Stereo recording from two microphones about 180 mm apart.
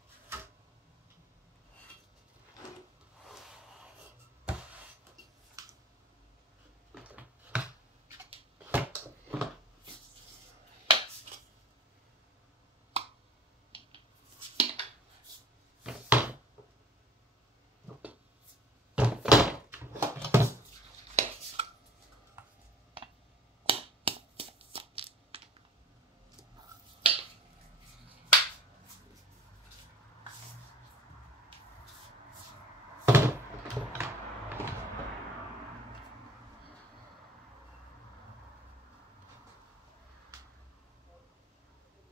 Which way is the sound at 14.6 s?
35° right (ahead or behind).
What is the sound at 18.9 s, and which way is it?
Door, 5° right (ahead or behind).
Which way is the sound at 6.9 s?
5° right (ahead or behind).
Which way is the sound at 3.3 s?
Centre (ahead or behind).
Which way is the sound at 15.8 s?
5° right (ahead or behind).